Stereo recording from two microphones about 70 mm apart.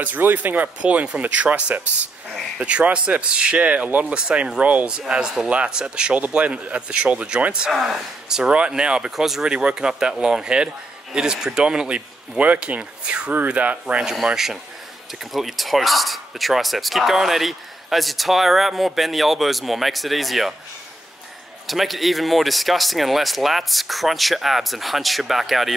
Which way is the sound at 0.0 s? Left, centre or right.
Right.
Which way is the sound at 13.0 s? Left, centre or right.
Centre.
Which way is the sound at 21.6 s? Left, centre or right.
Centre.